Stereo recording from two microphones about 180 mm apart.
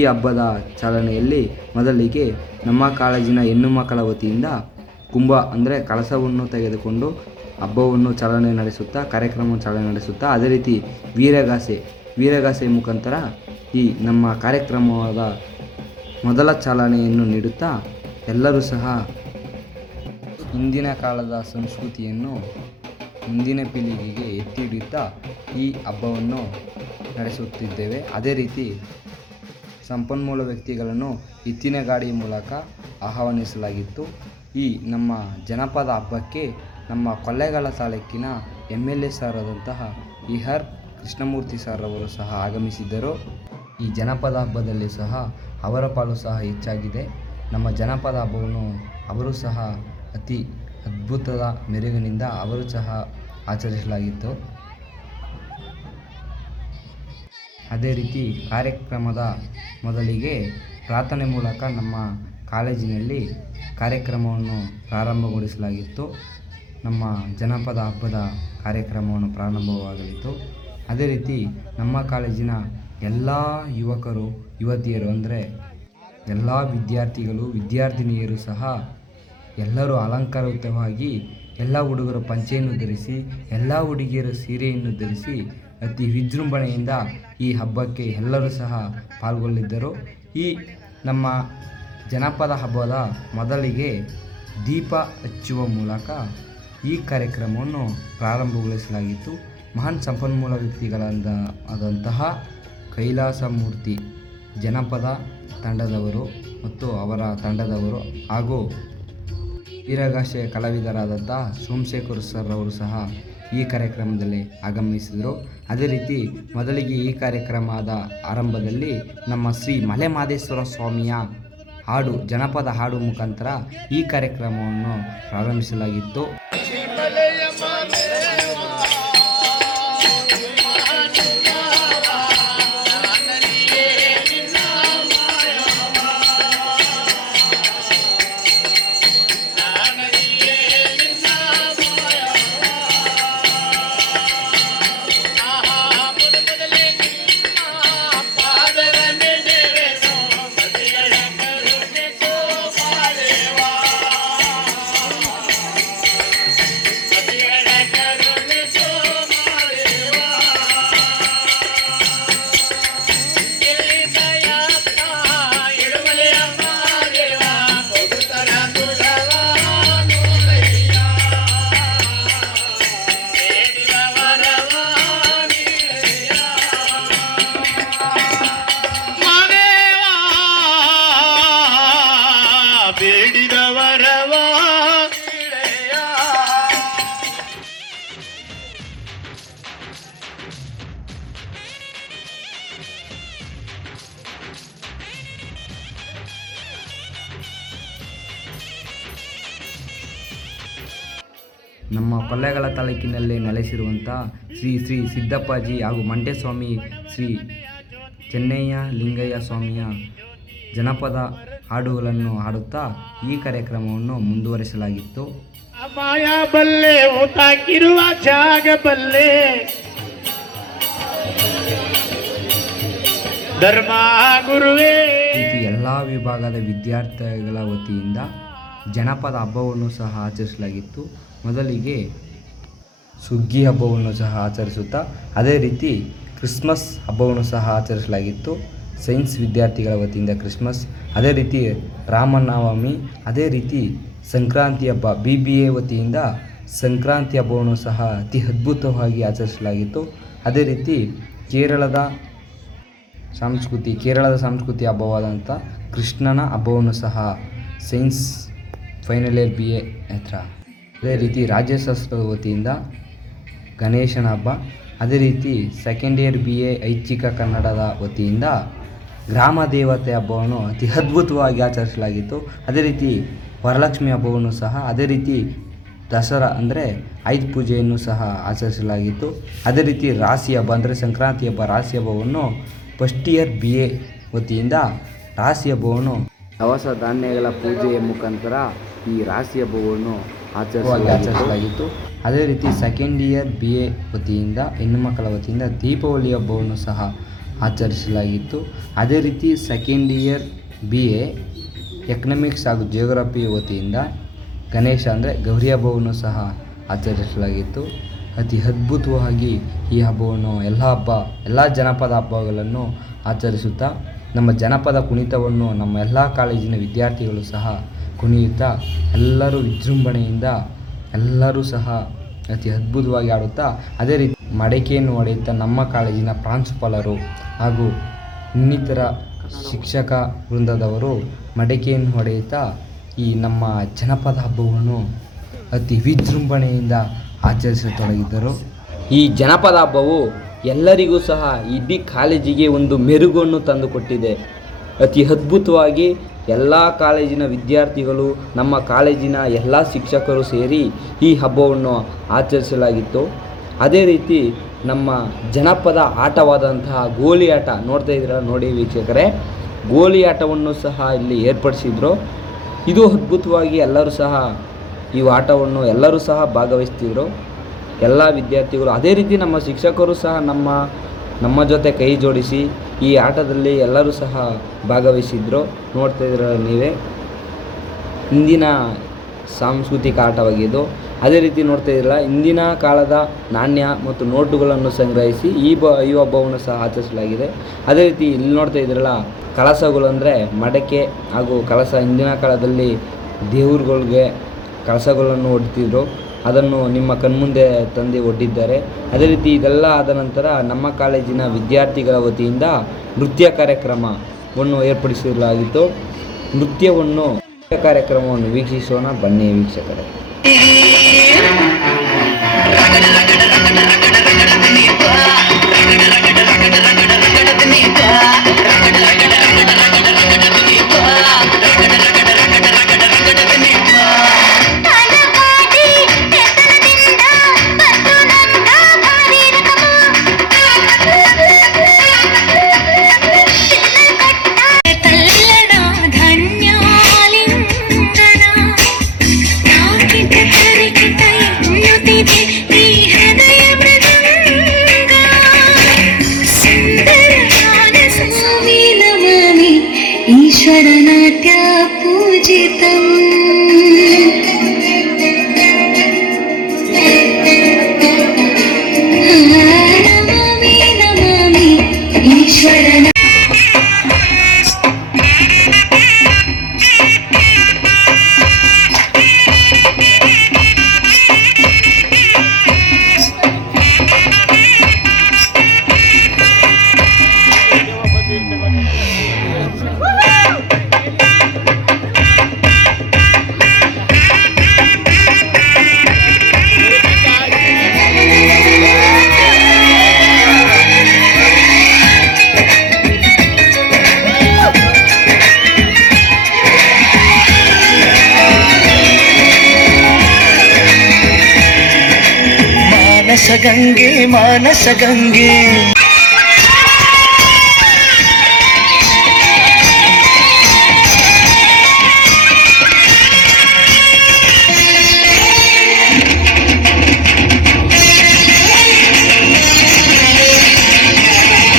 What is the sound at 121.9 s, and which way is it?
A man's voice, 20° left (ahead or behind).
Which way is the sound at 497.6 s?
75° left (ahead or behind).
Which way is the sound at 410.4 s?
30° left (ahead or behind).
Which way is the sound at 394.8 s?
30° left (ahead or behind).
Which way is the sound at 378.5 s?
30° left (ahead or behind).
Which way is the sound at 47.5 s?
20° left (ahead or behind).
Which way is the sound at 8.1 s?
15° left (ahead or behind).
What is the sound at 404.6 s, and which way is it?
A man's voice, 30° left (ahead or behind).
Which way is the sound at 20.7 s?
20° left (ahead or behind).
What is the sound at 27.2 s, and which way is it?
A man's voice, 25° left (ahead or behind).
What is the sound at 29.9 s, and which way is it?
A man's voice, 15° left (ahead or behind).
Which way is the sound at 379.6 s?
30° left (ahead or behind).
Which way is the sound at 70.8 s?
20° left (ahead or behind).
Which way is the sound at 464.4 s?
40° left (ahead or behind).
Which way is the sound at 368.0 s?
30° left (ahead or behind).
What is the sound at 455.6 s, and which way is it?
Music, 50° left (ahead or behind).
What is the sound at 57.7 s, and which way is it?
Speech, 15° left (ahead or behind).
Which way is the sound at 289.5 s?
20° left (ahead or behind).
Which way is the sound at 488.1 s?
65° left (ahead or behind).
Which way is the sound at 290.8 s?
20° left (ahead or behind).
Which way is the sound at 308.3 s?
20° left (ahead or behind).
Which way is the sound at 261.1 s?
25° left (ahead or behind).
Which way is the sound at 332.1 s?
25° left (ahead or behind).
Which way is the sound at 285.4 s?
15° left (ahead or behind).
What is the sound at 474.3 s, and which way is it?
Music, 35° left (ahead or behind).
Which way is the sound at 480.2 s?
40° left (ahead or behind).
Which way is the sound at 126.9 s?
25° left (ahead or behind).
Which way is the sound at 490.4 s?
70° left (ahead or behind).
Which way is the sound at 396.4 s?
30° left (ahead or behind).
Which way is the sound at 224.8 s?
20° left (ahead or behind).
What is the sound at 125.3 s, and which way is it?
A man's voice, 25° left (ahead or behind).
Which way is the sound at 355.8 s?
30° left (ahead or behind).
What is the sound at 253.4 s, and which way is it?
Speech, 20° left (ahead or behind).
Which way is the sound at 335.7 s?
20° left (ahead or behind).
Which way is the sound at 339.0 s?
30° left (ahead or behind).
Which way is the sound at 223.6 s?
20° left (ahead or behind).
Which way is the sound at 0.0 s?
15° left (ahead or behind).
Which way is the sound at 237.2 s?
15° left (ahead or behind).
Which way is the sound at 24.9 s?
20° left (ahead or behind).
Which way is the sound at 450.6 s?
55° left (ahead or behind).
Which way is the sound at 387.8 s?
30° left (ahead or behind).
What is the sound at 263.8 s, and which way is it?
Speech, 20° left (ahead or behind).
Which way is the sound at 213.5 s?
15° left (ahead or behind).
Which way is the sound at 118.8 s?
20° left (ahead or behind).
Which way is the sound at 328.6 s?
20° left (ahead or behind).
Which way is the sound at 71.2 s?
15° left (ahead or behind).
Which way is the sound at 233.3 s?
20° left (ahead or behind).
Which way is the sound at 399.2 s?
30° left (ahead or behind).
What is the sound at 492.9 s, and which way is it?
Music, 70° left (ahead or behind).